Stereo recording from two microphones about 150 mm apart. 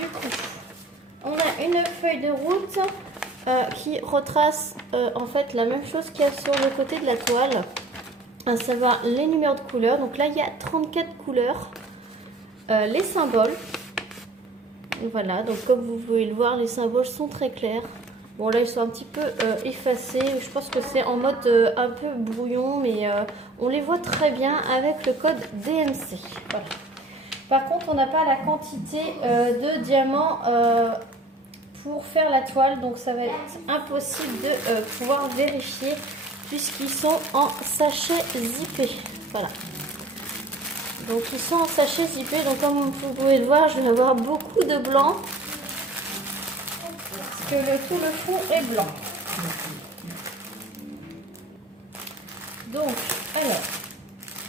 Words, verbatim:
On a une feuille de route euh, qui retrace euh, en fait la même chose qu'il y a sur le côté de la toile, à savoir les numéros de couleurs. Donc là il y a trente-quatre couleurs, euh, les symboles. Voilà, donc comme vous pouvez le voir, les symboles sont très clairs. Bon là ils sont un petit peu euh, effacés, je pense que c'est en mode euh, un peu brouillon, mais euh, on les voit très bien avec le code D M C. Voilà. Par contre on n'a pas la quantité euh, de diamants euh, pour faire la toile, donc ça va être impossible de euh, pouvoir vérifier puisqu'ils sont en sachet zippé. Voilà. Donc ils sont en sachet zippé, donc comme vous pouvez le voir, je vais avoir beaucoup de blanc. Que le, tout le fond est blanc. Donc, alors,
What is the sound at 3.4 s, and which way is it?
A woman's voice, 50° right (ahead or behind).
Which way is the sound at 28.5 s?
35° right (ahead or behind).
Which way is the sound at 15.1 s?
45° right (ahead or behind).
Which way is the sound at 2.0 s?
50° right (ahead or behind).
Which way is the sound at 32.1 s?
40° right (ahead or behind).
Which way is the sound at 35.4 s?
45° right (ahead or behind).